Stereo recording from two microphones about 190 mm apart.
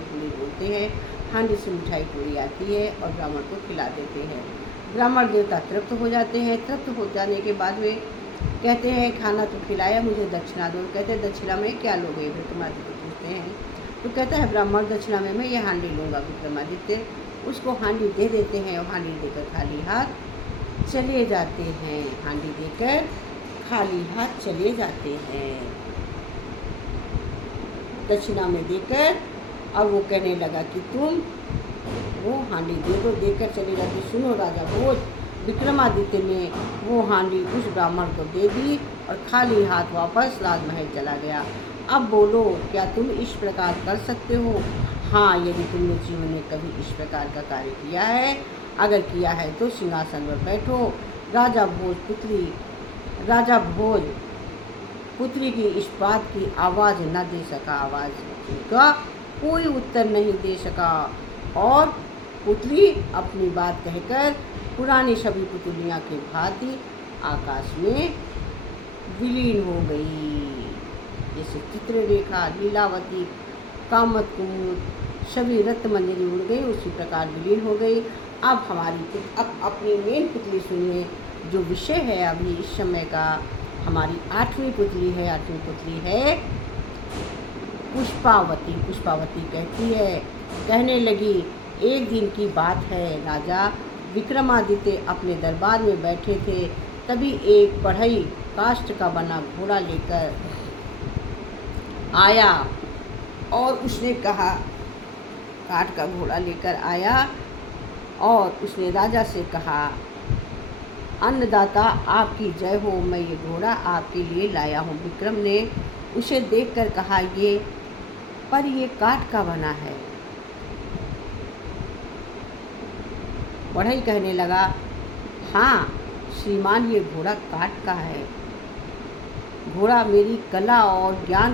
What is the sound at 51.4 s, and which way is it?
Speech, 25° left (ahead or behind).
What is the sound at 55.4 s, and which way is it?
Speech, 25° left (ahead or behind).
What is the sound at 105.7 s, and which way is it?
A woman's voice, 20° left (ahead or behind).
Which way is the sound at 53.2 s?
25° left (ahead or behind).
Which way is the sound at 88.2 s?
25° left (ahead or behind).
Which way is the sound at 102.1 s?
30° left (ahead or behind).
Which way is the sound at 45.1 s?
25° left (ahead or behind).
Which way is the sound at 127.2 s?
20° left (ahead or behind).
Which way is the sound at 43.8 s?
25° left (ahead or behind).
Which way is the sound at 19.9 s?
20° left (ahead or behind).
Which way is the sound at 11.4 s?
20° left (ahead or behind).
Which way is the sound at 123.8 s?
20° left (ahead or behind).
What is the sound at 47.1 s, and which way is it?
Speech, 25° left (ahead or behind).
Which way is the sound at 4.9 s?
25° left (ahead or behind).